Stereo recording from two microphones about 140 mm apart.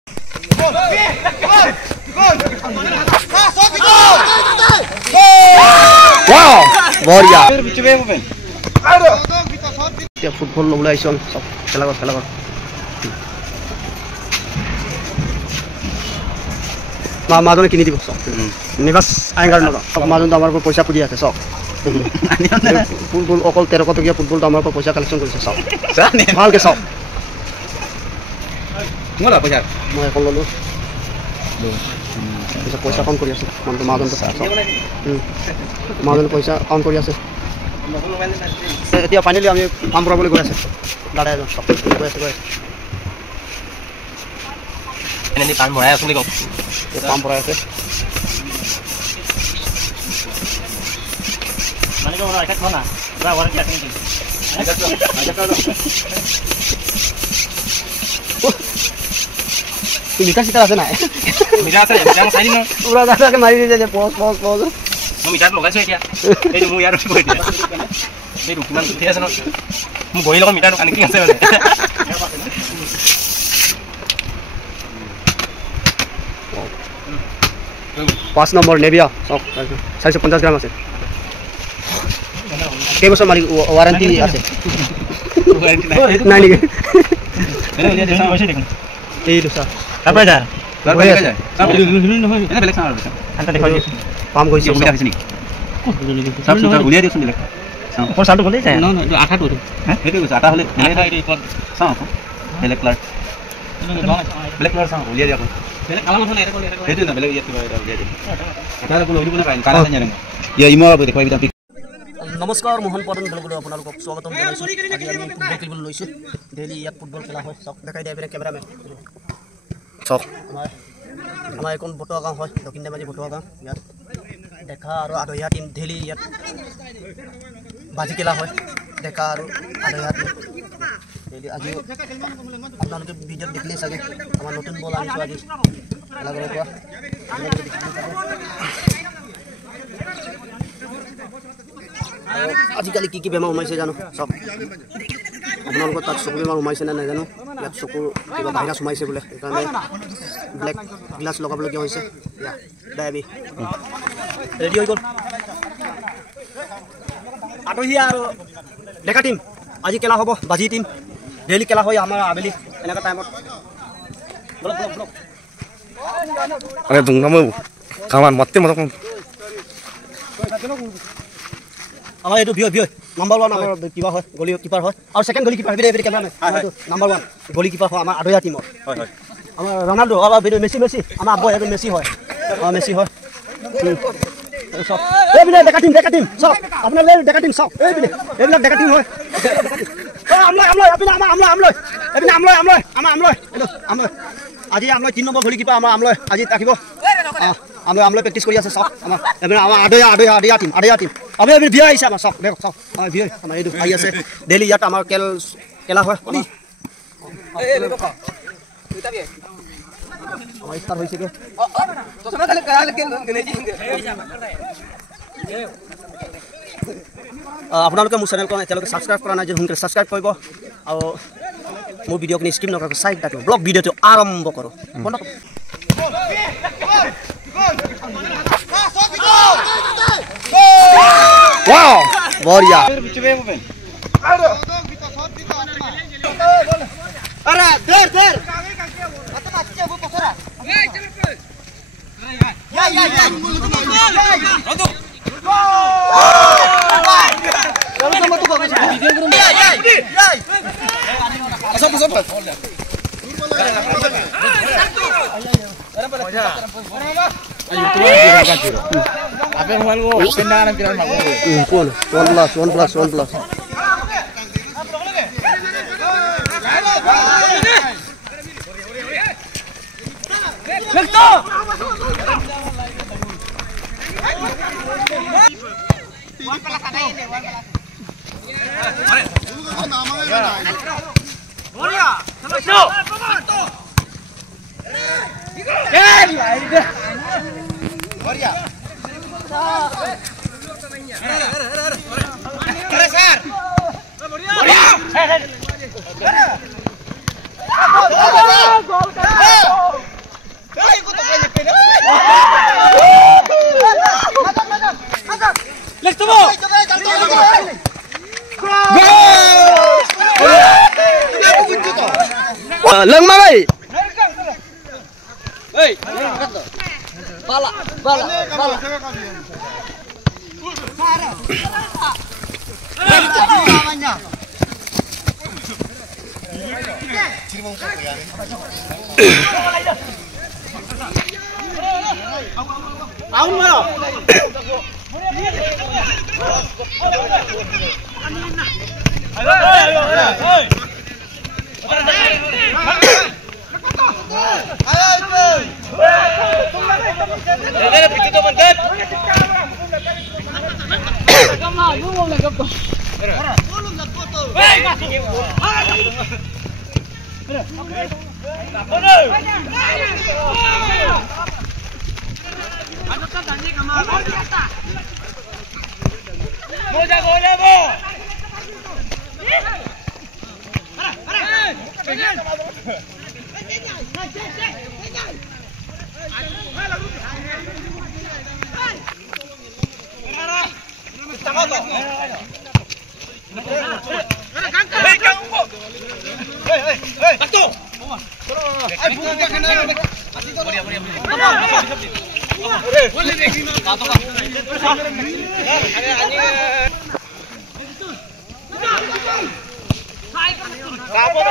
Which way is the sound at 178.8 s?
5° right (ahead or behind).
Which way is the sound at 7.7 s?
60° left (ahead or behind).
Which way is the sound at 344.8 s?
35° left (ahead or behind).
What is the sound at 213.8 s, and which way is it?
Speech, 55° left (ahead or behind).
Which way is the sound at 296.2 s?
65° right (ahead or behind).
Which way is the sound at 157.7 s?
5° right (ahead or behind).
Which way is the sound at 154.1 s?
45° right (ahead or behind).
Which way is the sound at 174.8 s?
5° left (ahead or behind).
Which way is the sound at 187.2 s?
70° right (ahead or behind).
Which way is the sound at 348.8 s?
65° right (ahead or behind).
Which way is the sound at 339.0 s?
10° left (ahead or behind).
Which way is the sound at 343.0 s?
15° left (ahead or behind).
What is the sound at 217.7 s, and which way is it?
Speech, centre (ahead or behind).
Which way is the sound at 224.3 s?
15° left (ahead or behind).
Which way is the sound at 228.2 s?
55° left (ahead or behind).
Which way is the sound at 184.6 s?
40° right (ahead or behind).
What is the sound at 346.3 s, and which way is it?
Speech, 40° right (ahead or behind).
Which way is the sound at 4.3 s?
30° left (ahead or behind).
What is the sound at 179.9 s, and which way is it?
Speech, 5° left (ahead or behind).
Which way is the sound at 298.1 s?
85° left.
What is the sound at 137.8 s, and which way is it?
Speech, 20° right (ahead or behind).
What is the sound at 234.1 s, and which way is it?
Clip-clop, 5° right (ahead or behind).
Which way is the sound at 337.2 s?
75° right (ahead or behind).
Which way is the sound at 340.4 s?
40° left (ahead or behind).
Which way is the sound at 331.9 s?
45° right (ahead or behind).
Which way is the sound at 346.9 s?
65° right (ahead or behind).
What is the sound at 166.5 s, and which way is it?
Speech, centre (ahead or behind).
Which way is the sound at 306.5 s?
90° left.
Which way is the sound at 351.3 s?
Centre (ahead or behind).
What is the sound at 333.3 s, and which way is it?
A man's voice, 30° right (ahead or behind).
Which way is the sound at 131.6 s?
85° left.